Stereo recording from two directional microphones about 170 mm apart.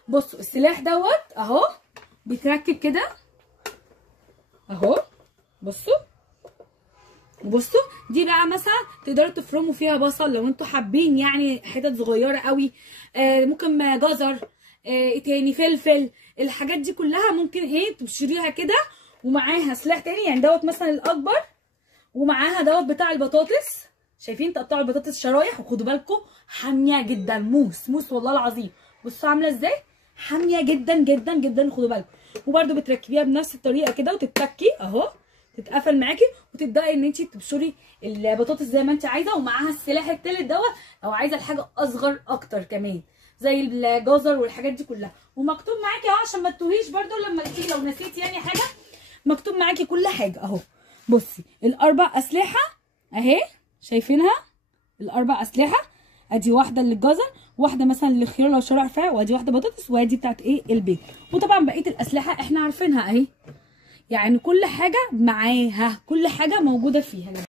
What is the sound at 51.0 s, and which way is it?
A woman's voice, 35° right (ahead or behind).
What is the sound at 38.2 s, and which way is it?
Speech, 30° right (ahead or behind).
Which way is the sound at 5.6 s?
35° right (ahead or behind).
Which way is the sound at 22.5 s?
25° right (ahead or behind).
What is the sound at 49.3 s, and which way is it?
Speech, 35° right (ahead or behind).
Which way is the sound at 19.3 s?
20° right (ahead or behind).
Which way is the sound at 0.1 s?
20° right (ahead or behind).